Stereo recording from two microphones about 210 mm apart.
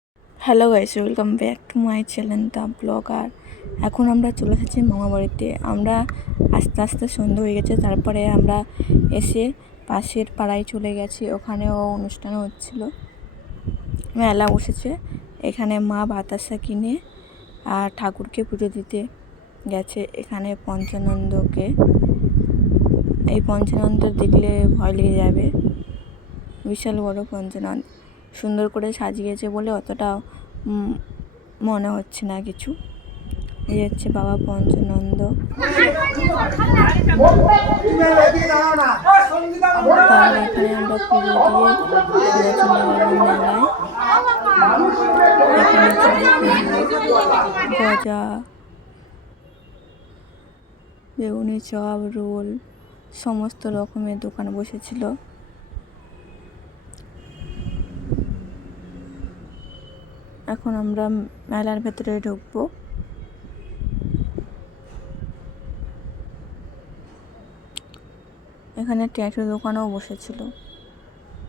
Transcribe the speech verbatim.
Hello guys, welcome back to my channel the blogger. এখন আমরা চলে এসেছি মামা বাড়িতে। আমরা আস্তে আস্তে সন্ধ্যা হয়ে গেছে, তারপরে আমরা এসে পাশের পাড়ায় চলে গেছি। ওখানেও অনুষ্ঠান হচ্ছিল, মেলা বসেছে। এখানে মা বাতাসা কিনে আর ঠাকুরকে পুজো দিতে গেছে। এখানে পঞ্চানন্দকে, এই পঞ্চানন্দ দেখলে ভয় লেগে যাবে, বিশাল বড় পঞ্চানন্দ। সুন্দর করে সাজিয়েছে বলে অতটা মনে হচ্ছে না কিছু। এই হচ্ছে বাবা পঞ্চানন্দ। তাহলে এখানে আমরা পুজো দিয়ে চলে গেলাম মেলায়। গজা, বেগুনি চপ, রোল, সমস্ত রকমের দোকান বসেছিল। এখন আমরা মেলার ভেতরে ঢুকবো। এখানে ট্যাটু দোকানও বসেছিল।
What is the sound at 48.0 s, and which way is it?
A woman's voice, 25° left (ahead or behind).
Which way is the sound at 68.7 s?
15° left (ahead or behind).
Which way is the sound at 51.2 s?
20° left (ahead or behind).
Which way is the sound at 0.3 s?
35° left (ahead or behind).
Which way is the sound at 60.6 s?
10° left (ahead or behind).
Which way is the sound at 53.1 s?
20° left (ahead or behind).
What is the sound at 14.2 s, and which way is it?
Speech, 25° left (ahead or behind).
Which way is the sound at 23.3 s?
25° left (ahead or behind).